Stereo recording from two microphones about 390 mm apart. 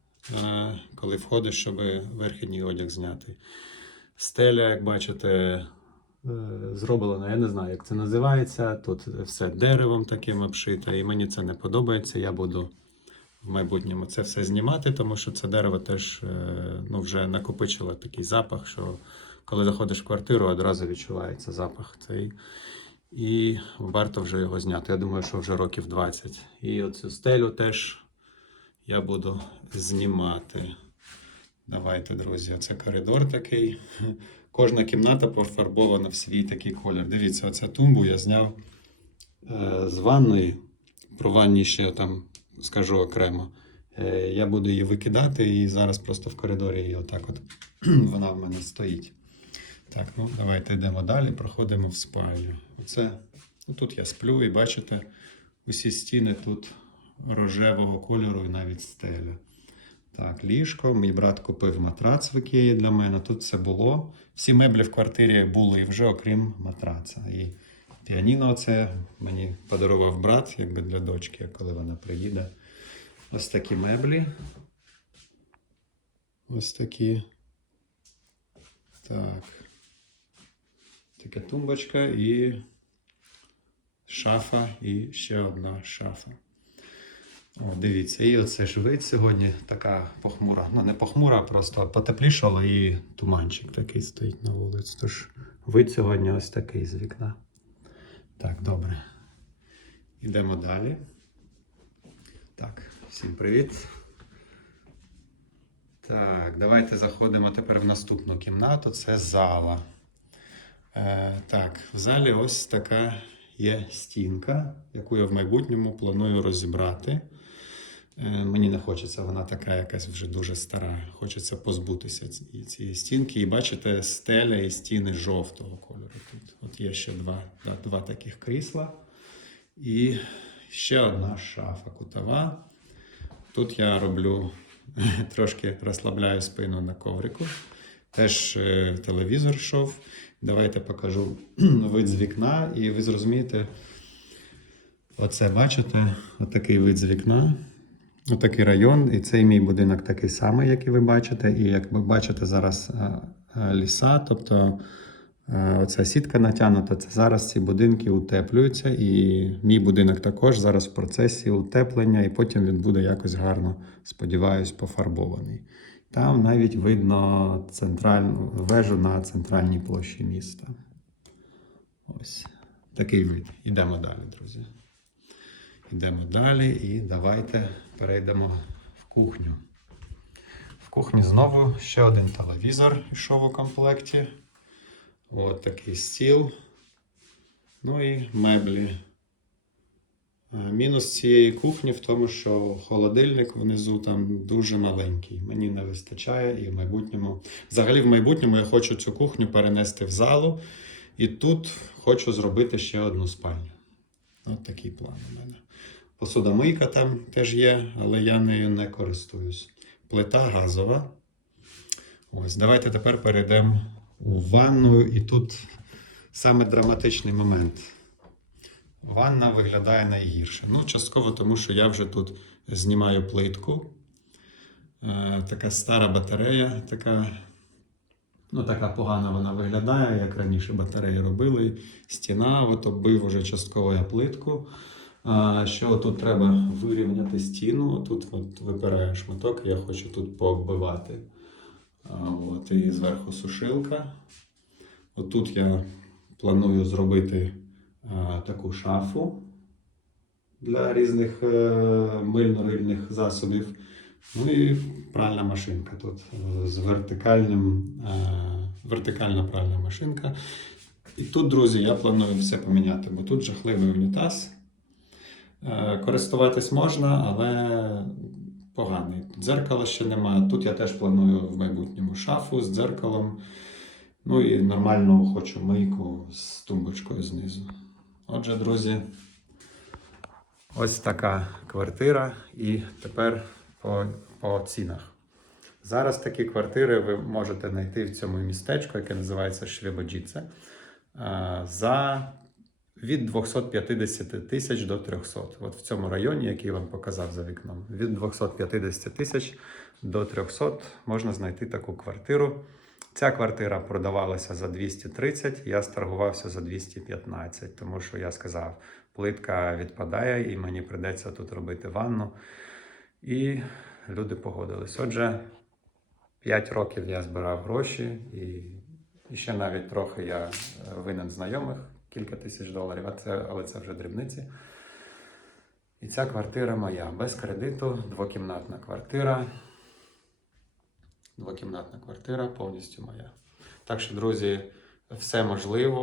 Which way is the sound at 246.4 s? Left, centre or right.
Centre.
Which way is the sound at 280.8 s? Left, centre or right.
Centre.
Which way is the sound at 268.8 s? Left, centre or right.
Centre.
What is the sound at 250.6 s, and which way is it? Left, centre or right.
Speech, centre.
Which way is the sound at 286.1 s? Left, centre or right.
Centre.